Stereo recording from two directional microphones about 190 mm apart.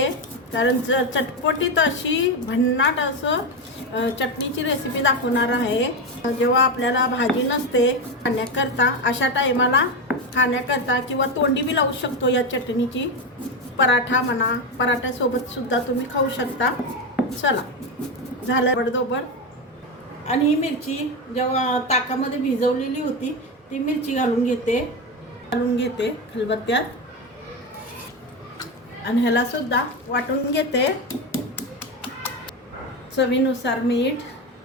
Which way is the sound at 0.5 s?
75° left (ahead or behind).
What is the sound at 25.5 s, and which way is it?
A woman's voice, 65° left (ahead or behind).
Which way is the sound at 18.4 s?
75° left (ahead or behind).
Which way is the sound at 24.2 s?
40° left (ahead or behind).